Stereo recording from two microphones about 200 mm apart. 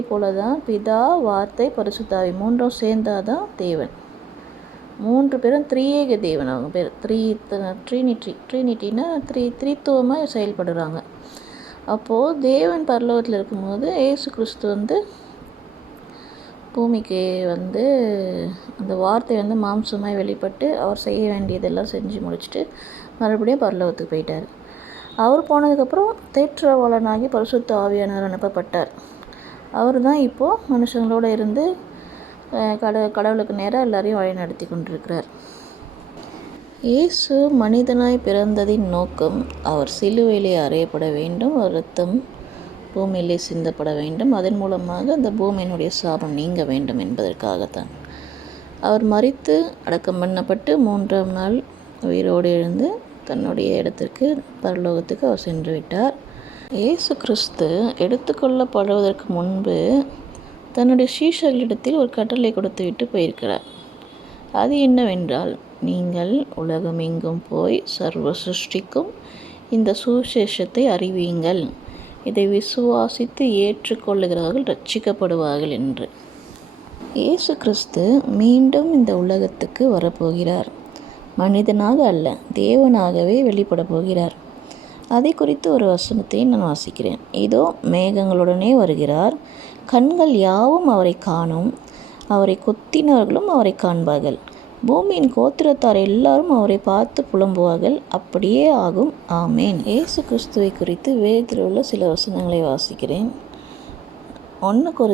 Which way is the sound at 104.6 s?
Centre (ahead or behind).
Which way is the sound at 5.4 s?
5° right (ahead or behind).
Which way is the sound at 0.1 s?
5° right (ahead or behind).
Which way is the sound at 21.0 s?
10° right (ahead or behind).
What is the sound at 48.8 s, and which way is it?
A woman's voice, 20° right (ahead or behind).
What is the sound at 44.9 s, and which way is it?
Speech, 15° right (ahead or behind).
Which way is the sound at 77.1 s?
10° right (ahead or behind).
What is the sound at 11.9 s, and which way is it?
A woman's voice, 5° right (ahead or behind).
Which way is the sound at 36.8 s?
20° right (ahead or behind).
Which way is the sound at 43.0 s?
Centre (ahead or behind).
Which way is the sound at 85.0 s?
15° right (ahead or behind).